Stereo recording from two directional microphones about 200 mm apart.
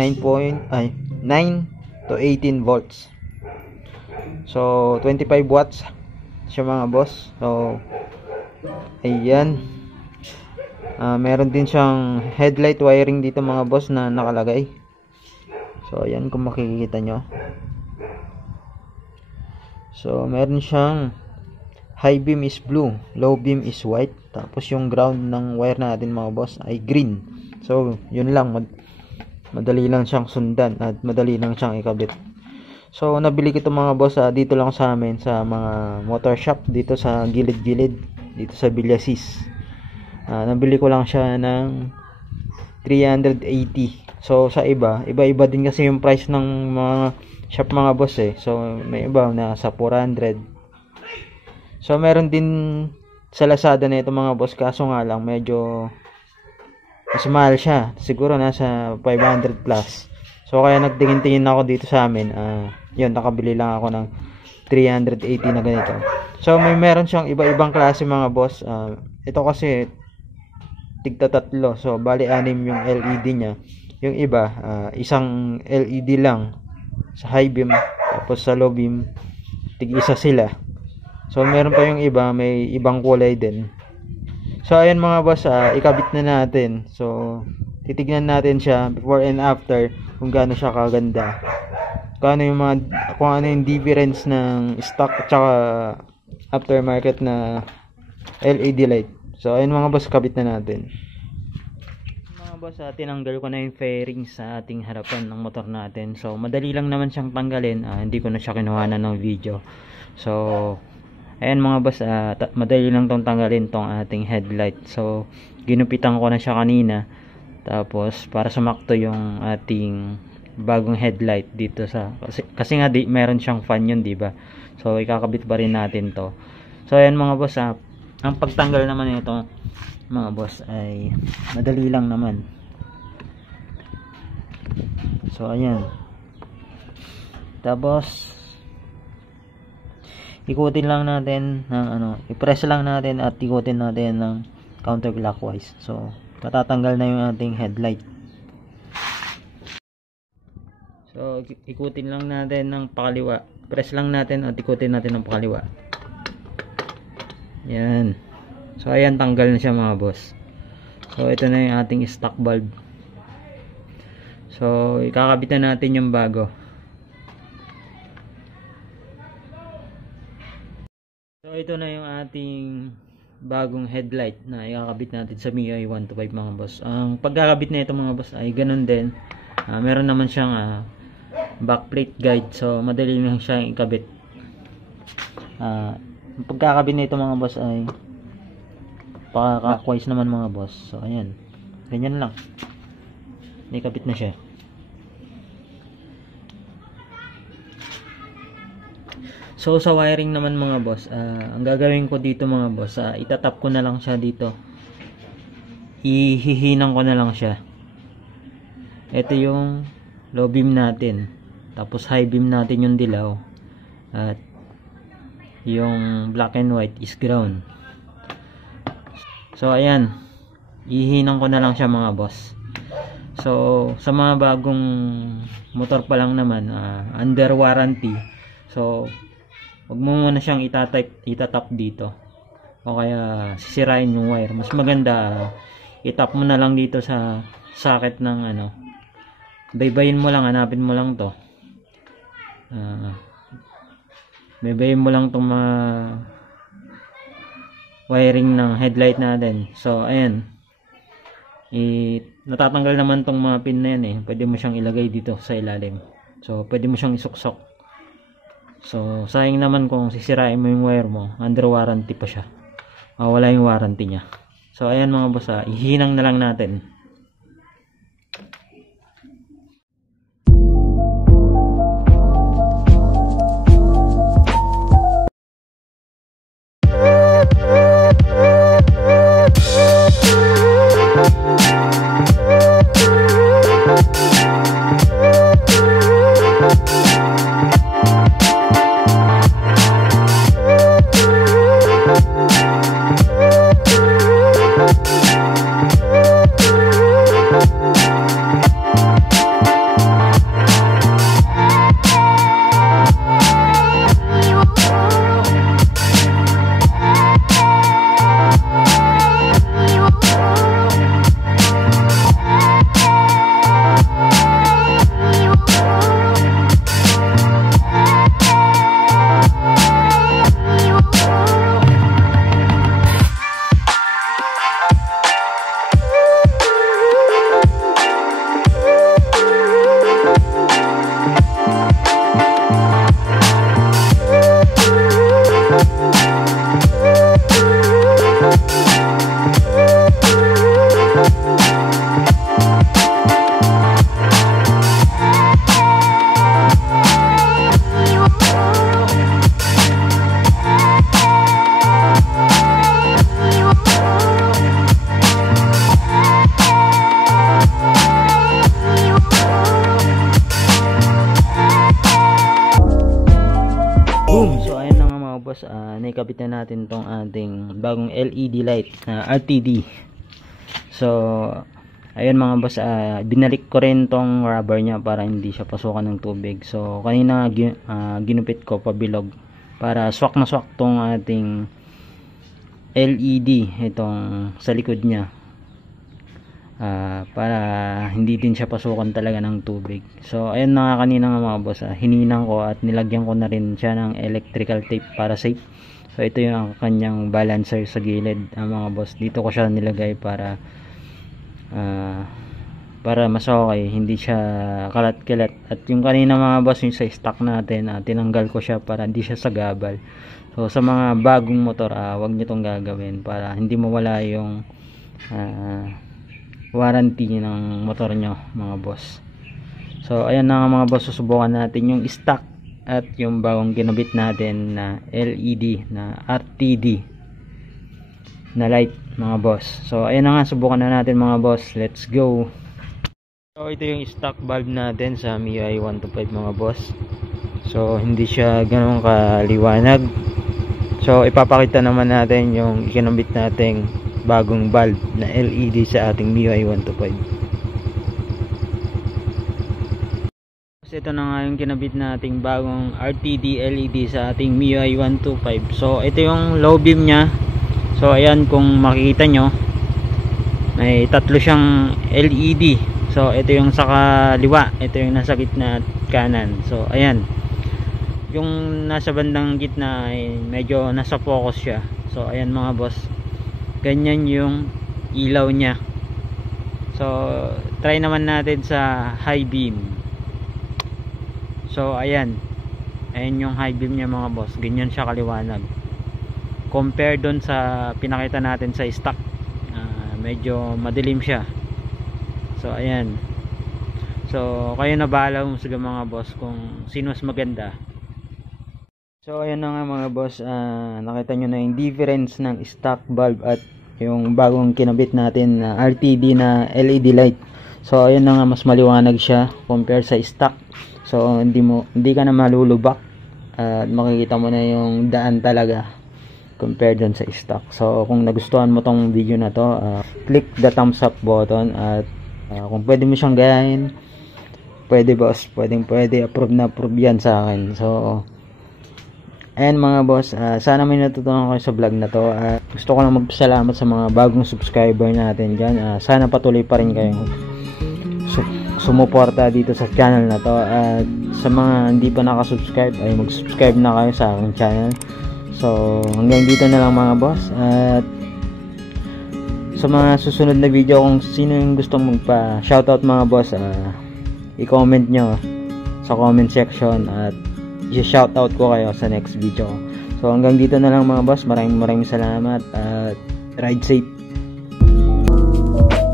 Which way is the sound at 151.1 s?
55° right (ahead or behind).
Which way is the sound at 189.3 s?
25° right (ahead or behind).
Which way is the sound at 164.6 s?
60° right (ahead or behind).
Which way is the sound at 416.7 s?
10° left (ahead or behind).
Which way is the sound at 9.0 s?
Centre (ahead or behind).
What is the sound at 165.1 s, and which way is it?
A man's voice, 60° right (ahead or behind).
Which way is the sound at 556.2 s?
5° left (ahead or behind).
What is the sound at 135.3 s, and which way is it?
Speech, 10° right (ahead or behind).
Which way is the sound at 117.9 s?
5° left (ahead or behind).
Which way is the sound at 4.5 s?
Centre (ahead or behind).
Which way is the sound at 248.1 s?
55° right (ahead or behind).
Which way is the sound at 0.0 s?
Centre (ahead or behind).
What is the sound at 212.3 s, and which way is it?
A man's voice, 55° right (ahead or behind).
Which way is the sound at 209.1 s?
55° right (ahead or behind).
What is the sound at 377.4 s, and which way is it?
Speech, 5° left (ahead or behind).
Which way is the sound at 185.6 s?
25° right (ahead or behind).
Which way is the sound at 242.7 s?
50° right (ahead or behind).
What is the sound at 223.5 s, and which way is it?
Mantra, 55° right (ahead or behind).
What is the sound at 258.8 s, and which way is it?
Speech, 55° right (ahead or behind).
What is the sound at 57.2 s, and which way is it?
Speech, centre (ahead or behind).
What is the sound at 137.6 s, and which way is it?
Speech, 5° right (ahead or behind).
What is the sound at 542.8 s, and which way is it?
Speech, 20° left (ahead or behind).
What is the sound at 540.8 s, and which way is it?
Speech, centre (ahead or behind).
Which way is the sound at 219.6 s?
55° right (ahead or behind).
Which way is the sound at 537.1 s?
Centre (ahead or behind).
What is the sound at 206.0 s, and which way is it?
A man's voice, 55° right (ahead or behind).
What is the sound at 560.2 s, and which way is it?
Speech, 10° left (ahead or behind).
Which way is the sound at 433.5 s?
5° left (ahead or behind).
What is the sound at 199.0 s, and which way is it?
Speech, 55° right (ahead or behind).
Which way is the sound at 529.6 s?
10° left (ahead or behind).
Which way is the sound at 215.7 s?
50° right (ahead or behind).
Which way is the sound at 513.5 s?
10° left (ahead or behind).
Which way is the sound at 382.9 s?
5° left (ahead or behind).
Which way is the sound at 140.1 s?
10° right (ahead or behind).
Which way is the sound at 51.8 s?
Centre (ahead or behind).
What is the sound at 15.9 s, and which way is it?
Speech, centre (ahead or behind).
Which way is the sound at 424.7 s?
10° left (ahead or behind).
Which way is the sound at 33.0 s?
Centre (ahead or behind).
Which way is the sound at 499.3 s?
5° left (ahead or behind).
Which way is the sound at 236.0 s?
55° right (ahead or behind).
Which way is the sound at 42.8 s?
Centre (ahead or behind).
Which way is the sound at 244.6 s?
55° right (ahead or behind).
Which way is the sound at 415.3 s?
15° left (ahead or behind).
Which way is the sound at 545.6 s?
Centre (ahead or behind).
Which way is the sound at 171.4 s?
50° right (ahead or behind).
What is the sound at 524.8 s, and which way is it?
Speech, 15° left (ahead or behind).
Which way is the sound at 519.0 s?
10° left (ahead or behind).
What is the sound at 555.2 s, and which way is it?
Music, centre (ahead or behind).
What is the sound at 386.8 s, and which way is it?
Speech, 5° left (ahead or behind).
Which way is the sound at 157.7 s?
60° right (ahead or behind).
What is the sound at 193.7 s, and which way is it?
Speech, 35° right (ahead or behind).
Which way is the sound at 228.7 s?
55° right (ahead or behind).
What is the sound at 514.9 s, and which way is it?
Speech, 10° left (ahead or behind).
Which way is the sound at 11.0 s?
Centre (ahead or behind).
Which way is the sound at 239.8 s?
55° right (ahead or behind).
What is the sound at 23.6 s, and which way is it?
Speech, centre (ahead or behind).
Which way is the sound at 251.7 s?
55° right (ahead or behind).